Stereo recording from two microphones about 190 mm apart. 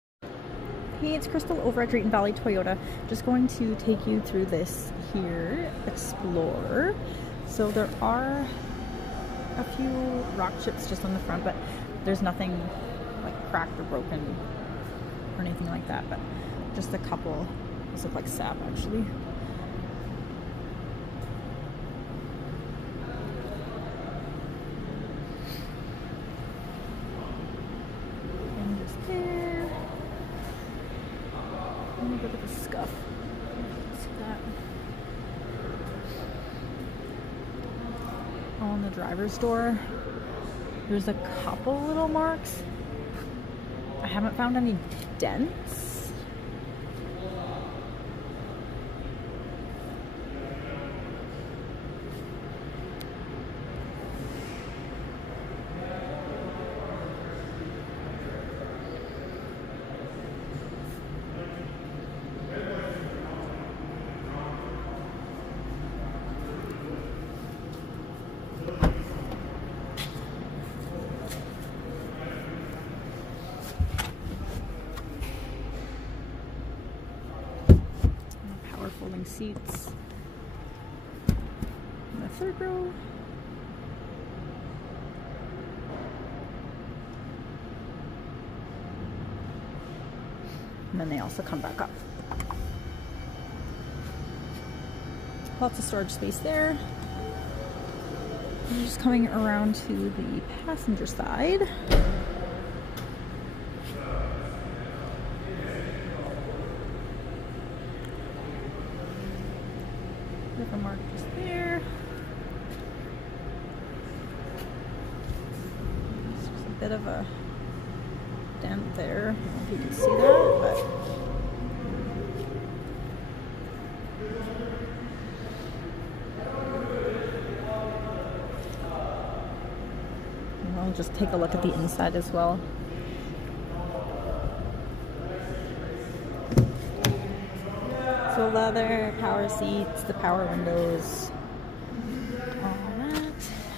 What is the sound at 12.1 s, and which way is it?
Speech, 10° left (ahead or behind).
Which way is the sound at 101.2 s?
15° left (ahead or behind).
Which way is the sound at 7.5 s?
20° left (ahead or behind).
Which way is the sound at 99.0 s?
15° left (ahead or behind).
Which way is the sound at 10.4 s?
15° left (ahead or behind).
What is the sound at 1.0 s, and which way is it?
Speech, 15° left (ahead or behind).